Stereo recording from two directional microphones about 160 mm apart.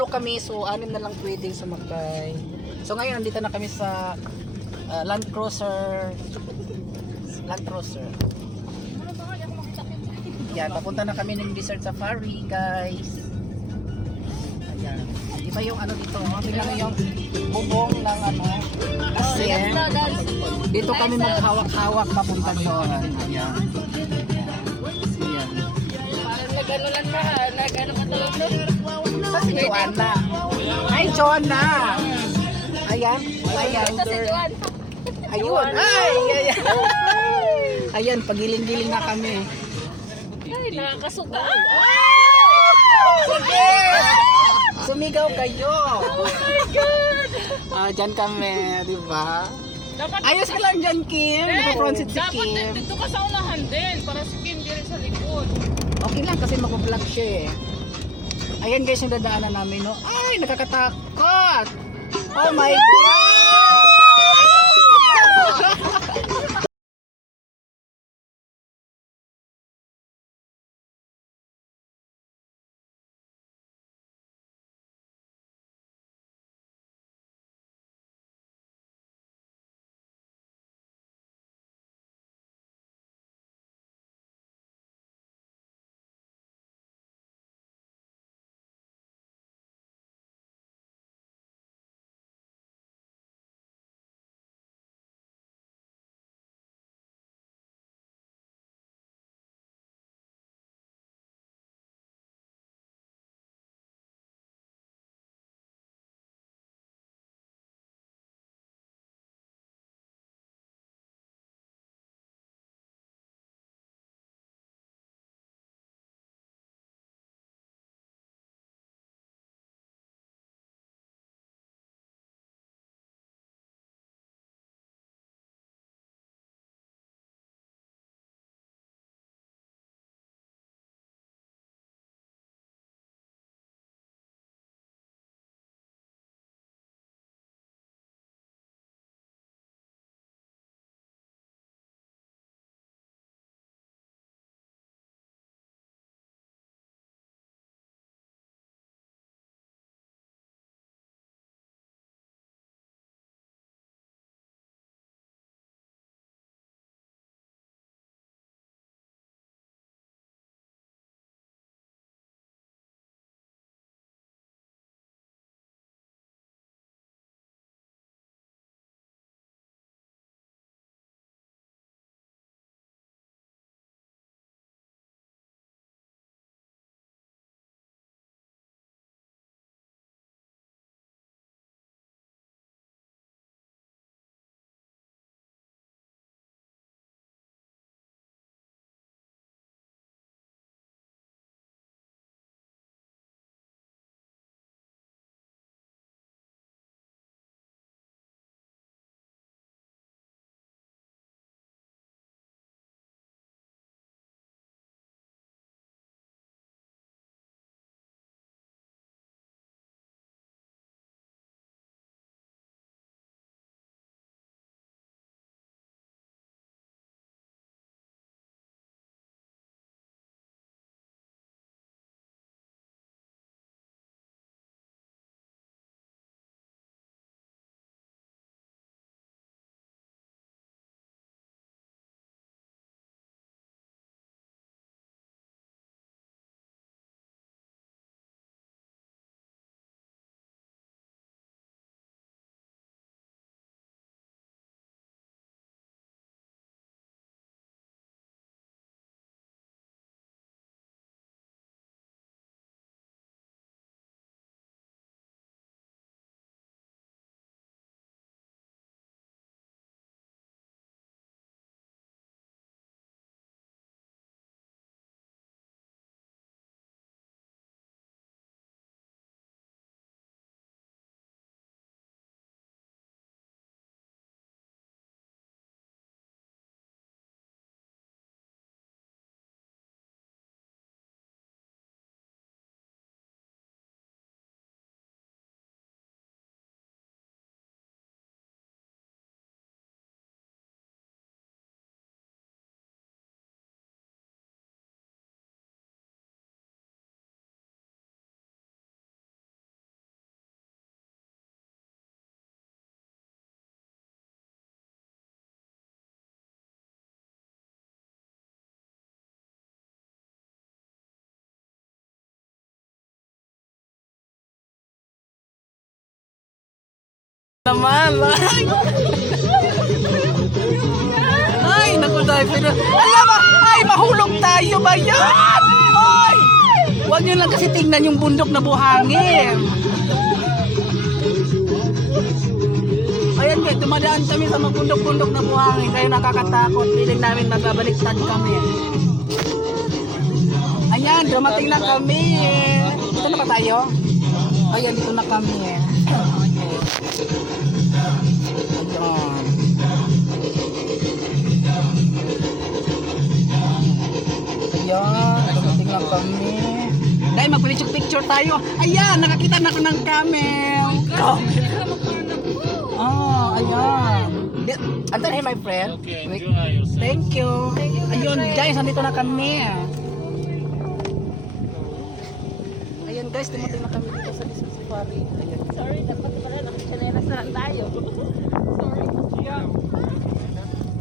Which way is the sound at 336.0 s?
15° left (ahead or behind).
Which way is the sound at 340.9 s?
25° left (ahead or behind).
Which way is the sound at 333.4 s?
15° left (ahead or behind).